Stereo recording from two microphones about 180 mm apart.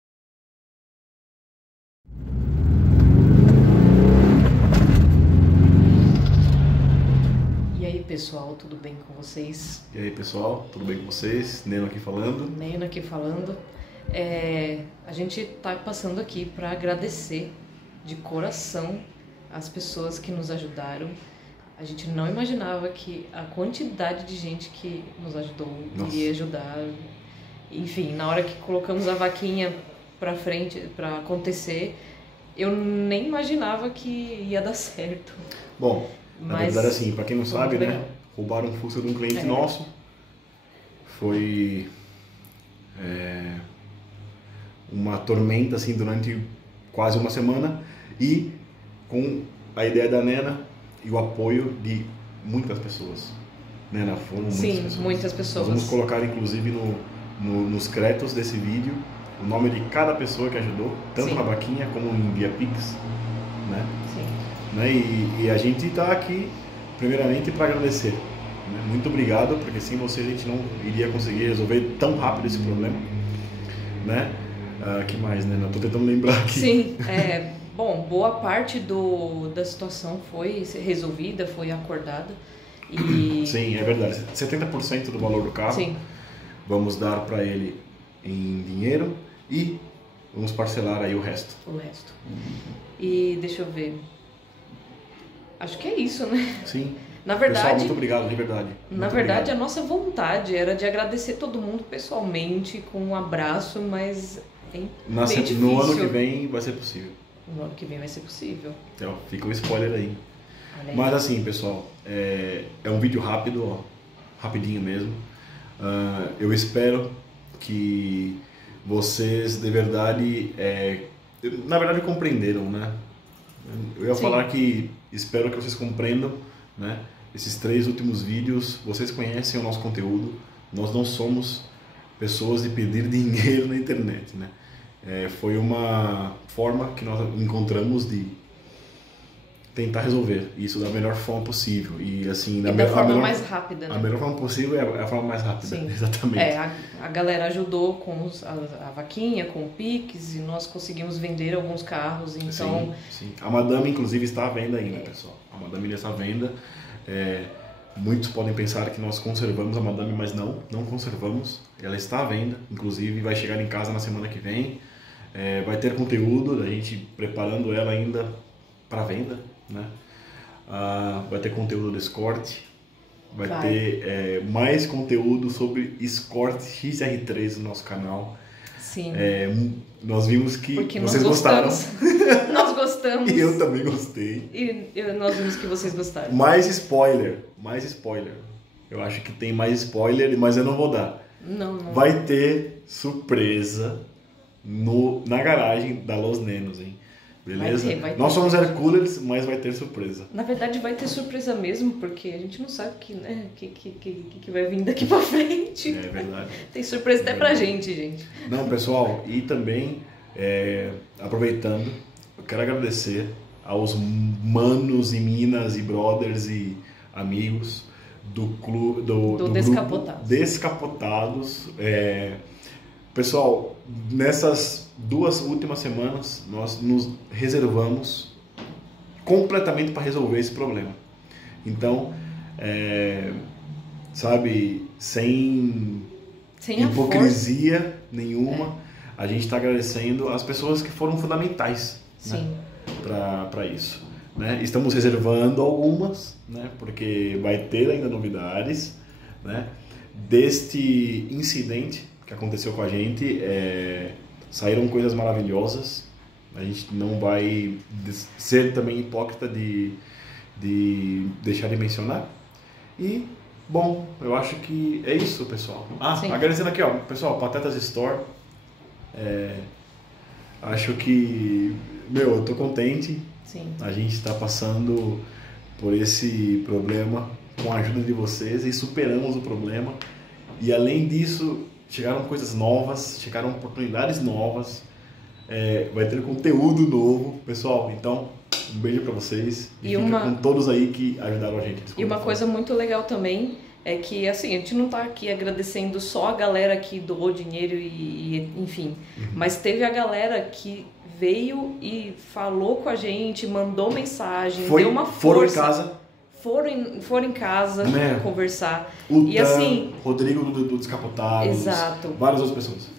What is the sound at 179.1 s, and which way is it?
Speech, 15° right (ahead or behind).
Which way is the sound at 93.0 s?
Centre (ahead or behind).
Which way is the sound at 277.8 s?
20° right (ahead or behind).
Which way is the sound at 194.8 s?
15° right (ahead or behind).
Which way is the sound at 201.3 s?
Centre (ahead or behind).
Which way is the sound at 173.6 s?
20° right (ahead or behind).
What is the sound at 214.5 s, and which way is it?
A man's voice, 15° right (ahead or behind).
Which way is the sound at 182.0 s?
20° right (ahead or behind).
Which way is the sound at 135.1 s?
20° right (ahead or behind).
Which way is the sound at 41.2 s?
15° right (ahead or behind).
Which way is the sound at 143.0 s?
Centre (ahead or behind).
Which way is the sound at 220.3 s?
15° right (ahead or behind).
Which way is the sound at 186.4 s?
15° right (ahead or behind).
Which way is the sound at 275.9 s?
20° right (ahead or behind).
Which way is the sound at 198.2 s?
15° right (ahead or behind).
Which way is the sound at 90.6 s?
15° right (ahead or behind).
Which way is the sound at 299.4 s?
5° left (ahead or behind).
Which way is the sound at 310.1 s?
15° right (ahead or behind).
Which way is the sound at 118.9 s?
20° right (ahead or behind).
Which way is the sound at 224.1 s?
15° right (ahead or behind).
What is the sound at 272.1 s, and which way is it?
A man's voice, 15° right (ahead or behind).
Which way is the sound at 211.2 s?
20° right (ahead or behind).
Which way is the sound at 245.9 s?
20° right (ahead or behind).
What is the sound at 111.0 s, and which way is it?
A man's voice, 20° right (ahead or behind).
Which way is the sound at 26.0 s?
Centre (ahead or behind).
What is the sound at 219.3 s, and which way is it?
A woman's voice, centre (ahead or behind).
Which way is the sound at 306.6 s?
5° left (ahead or behind).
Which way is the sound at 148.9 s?
Centre (ahead or behind).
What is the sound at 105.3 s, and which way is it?
A woman's voice, centre (ahead or behind).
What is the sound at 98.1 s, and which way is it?
A man's voice, 15° right (ahead or behind).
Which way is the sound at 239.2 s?
15° right (ahead or behind).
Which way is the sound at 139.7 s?
15° right (ahead or behind).